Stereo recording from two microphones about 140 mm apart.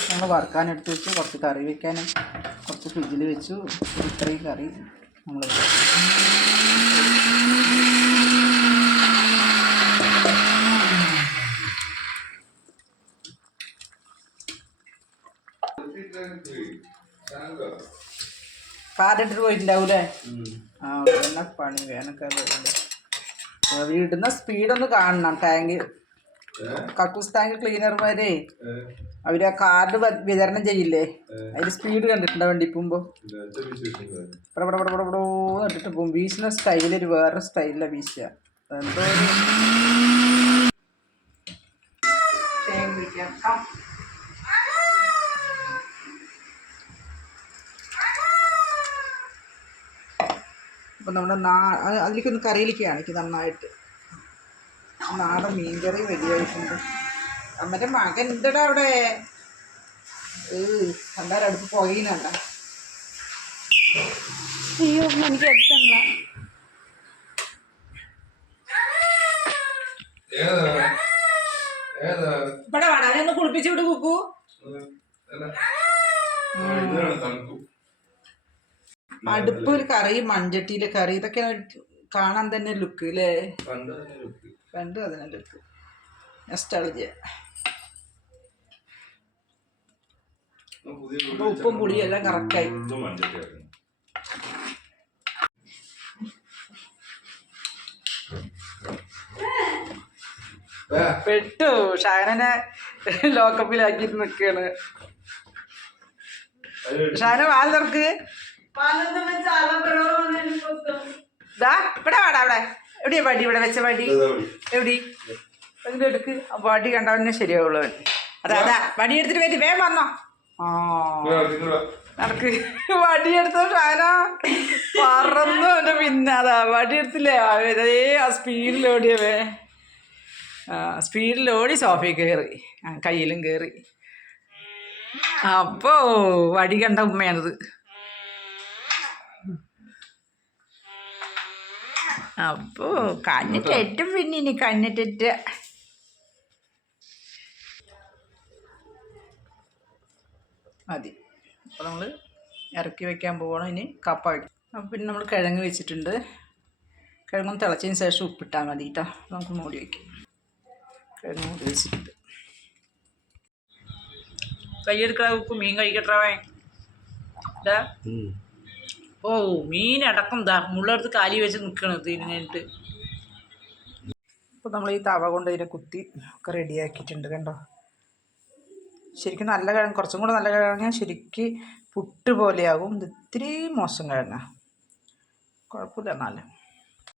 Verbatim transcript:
ഞങ്ങൾ വറുക്കാനെടുത്ത് വെച്ചു. കുറച്ച് കറി വയ്ക്കാനും കുറച്ച് ഫ്രിഡ്ജിൽ വെച്ചു. ഇത്രയും കറി നമ്മൾ കാറിട്ടിട്ട് പോയിട്ടുണ്ടാവൂലേ? ആ പിന്നെ പണി വേനൊക്കെ ഇടുന്ന സ്പീഡൊന്ന് കാണണം. ടാങ്ക് കക്കൂസ് ടാങ്ക് ക്ലീനർമാരെ അവര് ആ കാർഡ് വിതരണം ചെയ്യില്ലേ, അതിൽ സ്പീഡ് കണ്ടിട്ടുണ്ടോ വണ്ടി പോകുമ്പോൾ? പടപടപടപടോ ഇട്ടിട്ട് പോകും. വീശുന്ന സ്റ്റൈലൊരു വേറെ സ്റ്റൈലിലാണ് വീശുക. എന്തോ അപ്പം നമ്മുടെ നാ അതിലേക്കൊന്ന് കറിയിലേക്ക് കാണിക്കും. നന്നായിട്ട് നാടൻ മീൻകറി റെഡിയായിട്ടുണ്ട്. അമ്മൻ്റെ മകൻ ഉണ്ടടാ അവിടെ. എല്ലാവരും അടുത്ത് പോയിനണ്ട. അയ്യോ എനിക്ക് എത്തല്ല. ഇവിടെ വേണം അതിനൊന്ന് കുളിപ്പിച്ചു വിട്ട് കുക്കു. അടുപ്പൊരു കറി, മൺചട്ടിയിലെ കറി, ഇതൊക്കെ കാണാൻ തന്നെ ലുക്ക് അല്ലേ? കണ്ടു അതിനെ ലുക്ക് നെസ്റ്റോളജിയ. അപ്പൊ ഉപ്പും പുളിയും എല്ലാം കറക്റ്റായി. പെട്ടു. ഷാനനെ ലോക്കപ്പിലാക്കിട്ട് നിക്കാണ്. ഷാന വാൽ തുറക്ക്. ഇവിടെ വാടാ. അവിടെ എവിടെയാ വടി? ഇവിടെ വെച്ച വടി എവിടെ? അതിൻ്റെ എടുക്ക്. വടി കണ്ടവന്നെ ശരിയാവുള്ളൂ. അതാ അതാ വടി എടുത്തിട്ട് വരും. വേഗം വന്നോ. ആ നടക്ക്. വടി എടുത്തോ ഷാന പറന്നു എൻ്റെ പിന്നെ. അതാ വടി എടുത്തില്ലേ? അതേ ആ സ്പീഡിൽ ഓടിയവേ. ആ സ്പീഡിൽ ഓടി സോഫയിൽ കയറി, കയ്യിലും കയറി. അപ്പോ വടി കണ്ട ഉമ്മയാണത്. അപ്പോ കണ്ണിറ്റേറ്റും പിന്നെ ഇനി കണ്ണിറ്റേറ്റ. മതി. അപ്പോൾ നമ്മൾ ഇറക്കി വെക്കാൻ പോകണം. ഇനി കപ്പ വയ്ക്കും. അപ്പം പിന്നെ നമ്മൾ കിഴങ്ങ് വെച്ചിട്ടുണ്ട്. കിഴങ്ങൊന്ന് തിളച്ചതിന് ശേഷം ഉപ്പിട്ടാൽ മതി കേട്ടോ. നമുക്ക് മൂടി വയ്ക്കാം. കിഴങ്ങ് മൂടി വെച്ചിട്ടുണ്ട്. കൈയെടുക്കണ ഉപ്പ് മീൻ കഴിക്കട്ടേ. ഇതാ ഓ മീനടക്കം ഇതാ മുള്ളെടുത്ത് കാലി വെച്ച് നിൽക്കണം തിരിഞ്ഞിട്ട്. ഇപ്പോൾ നമ്മൾ ഈ തവ കൊണ്ട് ഇതിനെ കുത്തി ഒക്കെ റെഡിയാക്കിയിട്ടുണ്ട്. കണ്ടോ? ശരിക്കും നല്ല കിഴങ്ങ്, കുറച്ചും കൂടെ നല്ല കിഴങ്ങ് ശരിക്ക് പുട്ട് പോലെയാകും. ഇത് ഇത്തിരി മോശം കിഴങ്ങാണ്, കുഴപ്പമില്ല. എന്നാലും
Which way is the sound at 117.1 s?
Centre (ahead or behind).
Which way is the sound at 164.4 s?
5° right (ahead or behind).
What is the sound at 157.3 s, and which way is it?
Speech, 5° left (ahead or behind).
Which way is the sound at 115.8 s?
20° left (ahead or behind).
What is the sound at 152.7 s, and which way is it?
Speech, centre (ahead or behind).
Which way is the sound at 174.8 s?
5° left (ahead or behind).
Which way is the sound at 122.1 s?
10° left (ahead or behind).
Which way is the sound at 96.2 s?
10° right (ahead or behind).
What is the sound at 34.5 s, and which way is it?
Gargling, 35° left (ahead or behind).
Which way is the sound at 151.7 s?
20° left (ahead or behind).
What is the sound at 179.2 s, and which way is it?
Speech, centre (ahead or behind).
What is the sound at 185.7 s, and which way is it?
Speech, 15° left (ahead or behind).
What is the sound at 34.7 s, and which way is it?
Gargling, 20° left (ahead or behind).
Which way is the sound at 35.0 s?
35° left (ahead or behind).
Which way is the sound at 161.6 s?
25° right (ahead or behind).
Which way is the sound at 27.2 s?
45° left (ahead or behind).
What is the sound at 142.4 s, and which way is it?
A woman's voice, 5° right (ahead or behind).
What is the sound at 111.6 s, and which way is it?
Speech, 5° left (ahead or behind).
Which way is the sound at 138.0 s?
40° right (ahead or behind).